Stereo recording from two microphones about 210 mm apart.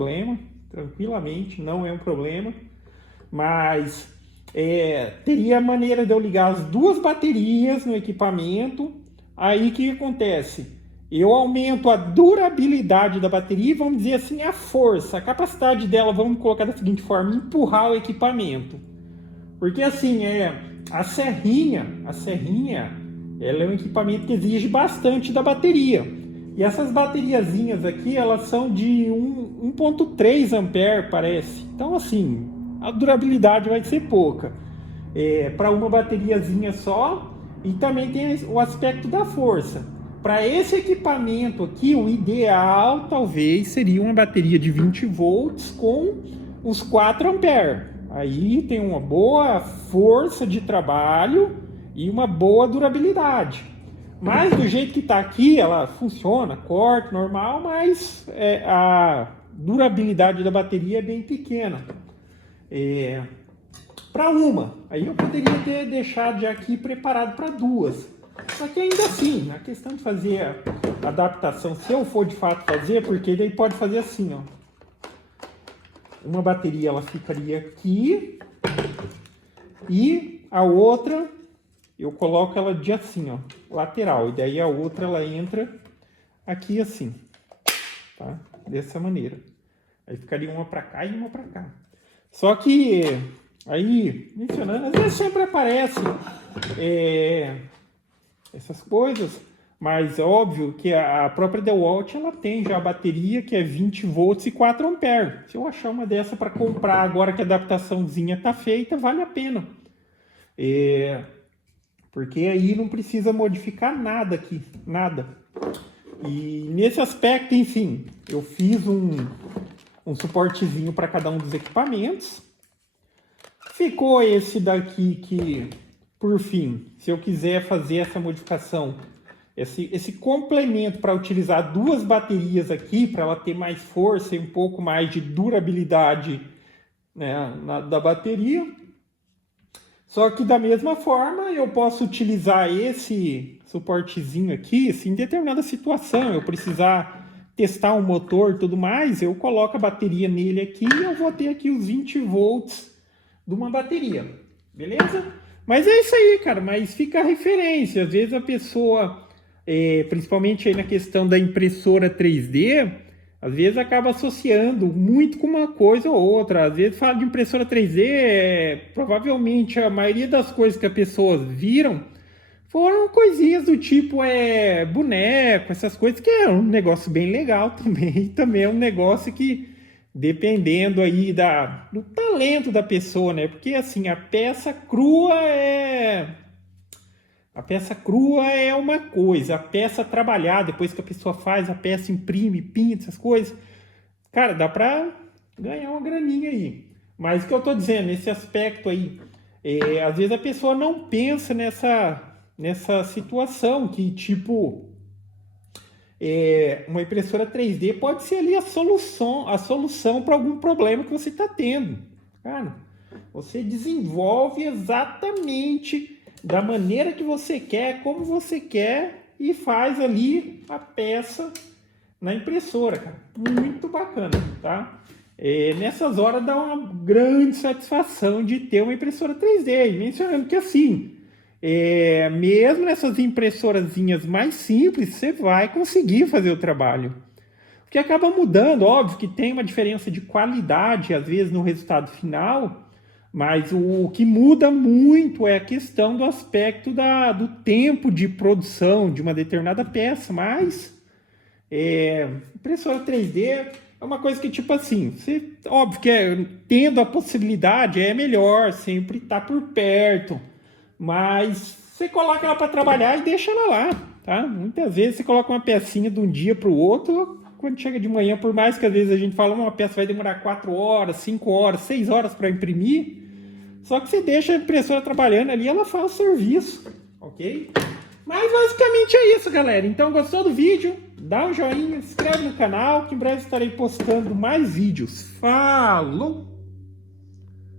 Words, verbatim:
problema, tranquilamente, não é um problema, mas é, teria a maneira de eu ligar as duas baterias no equipamento. Aí o que acontece? Eu aumento a durabilidade da bateria, vamos dizer assim, a força, a capacidade dela, vamos colocar da seguinte forma, empurrar o equipamento. Porque assim, é, a serrinha, a serrinha, ela é um equipamento que exige bastante da bateria. E essas bateriazinhas aqui, elas são de um ponto três ampere, parece. Então assim, a durabilidade vai ser pouca é, para uma bateriazinha só. E também tem o aspecto da força. Para esse equipamento aqui, o ideal talvez seria uma bateria de vinte volts com os quatro amperes. Aí tem uma boa força de trabalho e uma boa durabilidade. Mas do jeito que está aqui, ela funciona, corta, normal, mas é, a durabilidade da bateria é bem pequena. É, para uma, aí eu poderia ter deixado já aqui preparado para duas. Só que ainda assim, na questão de fazer a adaptação, se eu for de fato fazer, porque daí pode fazer assim, ó. Uma bateria ela ficaria aqui e a outra eu coloco ela de assim, ó, lateral. E daí a outra ela entra aqui assim, tá? Dessa maneira. Aí ficaria uma para cá e uma para cá. Só que aí, mencionando, às vezes sempre aparece é, essas coisas, mas é óbvio que a própria DeWalt ela tem já a bateria que é vinte volts e quatro amperes. Se eu achar uma dessa para comprar agora que a adaptaçãozinha tá feita, vale a pena. É, porque aí não precisa modificar nada aqui, nada. E nesse aspecto, enfim, eu fiz um, um suportezinho para cada um dos equipamentos. Ficou esse daqui que, por fim, se eu quiser fazer essa modificação, esse, esse complemento para utilizar duas baterias aqui, para ela ter mais força e um pouco mais de durabilidade, né, na, da bateria. Só que da mesma forma eu posso utilizar esse suportezinho aqui, se em determinada situação eu precisar testar um motor e tudo mais, eu coloco a bateria nele aqui e eu vou ter aqui os vinte volts de uma bateria, beleza? Mas é isso aí, cara, mas fica a referência. Às vezes a pessoa, é, principalmente aí na questão da impressora três D, às vezes acaba associando muito com uma coisa ou outra. Às vezes fala de impressora três D, é, provavelmente a maioria das coisas que as pessoas viram foram coisinhas do tipo é, boneco, essas coisas, que é um negócio bem legal também. E também é um negócio que, dependendo aí da, do talento da pessoa, né? Porque assim, a peça crua é... A peça crua é uma coisa, a peça trabalhada, depois que a pessoa faz, a peça imprime, pinta, essas coisas, cara, dá pra ganhar uma graninha aí. Mas o que eu tô dizendo, nesse aspecto aí, é, às vezes a pessoa não pensa nessa, nessa situação que, tipo, é, uma impressora três D pode ser ali a solução, a solução para algum problema que você está tendo. Cara, você desenvolve exatamente da maneira que você quer, como você quer, e faz ali a peça na impressora, cara. Muito bacana, tá? É, nessas horas dá uma grande satisfação de ter uma impressora três D. E mencionando que assim, é, mesmo nessas impressorazinhas mais simples, você vai conseguir fazer o trabalho. O que acaba mudando, óbvio que tem uma diferença de qualidade, às vezes, no resultado final. Mas o que muda muito é a questão do aspecto da, do tempo de produção de uma determinada peça. Mas é, impressora três D é uma coisa que, tipo assim, você, óbvio que é, tendo a possibilidade é melhor, sempre estar tá por perto. Mas você coloca ela para trabalhar e deixa ela lá, tá? Muitas vezes você coloca uma pecinha de um dia para o outro. Quando chega de manhã, por mais que às vezes a gente fala uma peça vai demorar quatro horas, cinco horas, seis horas para imprimir, só que você deixa a impressora trabalhando ali, ela faz o serviço, ok? Mas basicamente é isso, galera. Então, gostou do vídeo? Dá um joinha, se inscreve no canal, que em breve estarei postando mais vídeos. Falou!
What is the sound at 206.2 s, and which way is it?
Speech, 35° left (ahead or behind).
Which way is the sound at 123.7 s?
30° left (ahead or behind).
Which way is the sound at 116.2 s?
30° left (ahead or behind).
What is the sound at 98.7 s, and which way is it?
A man's voice, 35° left (ahead or behind).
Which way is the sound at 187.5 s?
35° left (ahead or behind).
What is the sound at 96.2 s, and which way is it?
Dishes, 10° left (ahead or behind).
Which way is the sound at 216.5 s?
30° left (ahead or behind).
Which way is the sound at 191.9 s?
40° left (ahead or behind).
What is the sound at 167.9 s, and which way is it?
A woman's voice, 45° left (ahead or behind).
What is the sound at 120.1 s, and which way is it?
Speech, 25° left (ahead or behind).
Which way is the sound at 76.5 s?
30° left (ahead or behind).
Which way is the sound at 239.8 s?
40° left (ahead or behind).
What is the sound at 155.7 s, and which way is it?
A woman's voice, 35° left (ahead or behind).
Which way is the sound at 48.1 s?
30° left (ahead or behind).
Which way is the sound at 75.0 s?
15° left (ahead or behind).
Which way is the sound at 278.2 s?
30° left (ahead or behind).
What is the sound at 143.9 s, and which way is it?
Speech, 30° left (ahead or behind).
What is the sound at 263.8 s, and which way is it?
A woman's voice, 35° left (ahead or behind).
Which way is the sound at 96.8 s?
30° left (ahead or behind).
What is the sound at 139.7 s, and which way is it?
Speech, 30° left (ahead or behind).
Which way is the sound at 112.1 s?
30° left (ahead or behind).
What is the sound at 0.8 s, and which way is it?
A man's voice, 30° left (ahead or behind).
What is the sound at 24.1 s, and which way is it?
A woman's voice, 30° left (ahead or behind).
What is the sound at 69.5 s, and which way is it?
Speech, 30° left (ahead or behind).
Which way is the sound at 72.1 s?
30° left (ahead or behind).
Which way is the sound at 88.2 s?
35° left (ahead or behind).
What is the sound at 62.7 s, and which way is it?
A man's voice, 30° left (ahead or behind).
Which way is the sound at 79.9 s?
30° left (ahead or behind).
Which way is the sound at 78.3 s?
10° left (ahead or behind).